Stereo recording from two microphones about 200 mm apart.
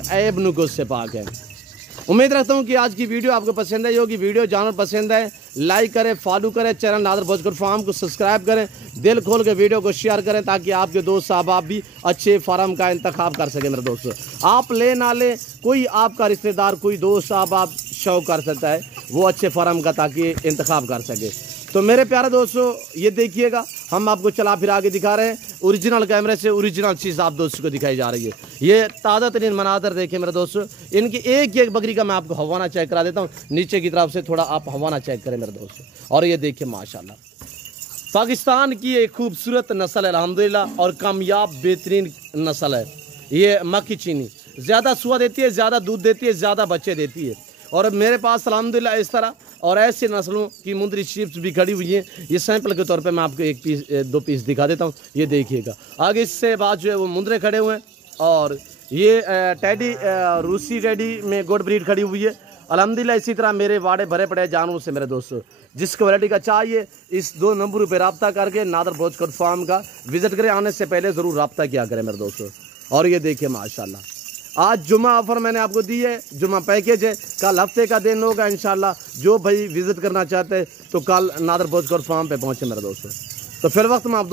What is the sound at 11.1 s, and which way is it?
Speech, 30° right (ahead or behind).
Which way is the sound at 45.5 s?
40° right (ahead or behind).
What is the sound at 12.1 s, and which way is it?
Speech, 10° right (ahead or behind).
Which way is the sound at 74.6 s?
15° right (ahead or behind).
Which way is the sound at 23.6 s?
25° right (ahead or behind).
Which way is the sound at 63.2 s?
20° right (ahead or behind).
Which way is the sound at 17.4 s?
35° right (ahead or behind).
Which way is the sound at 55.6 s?
35° right (ahead or behind).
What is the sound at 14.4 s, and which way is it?
Speech, 35° right (ahead or behind).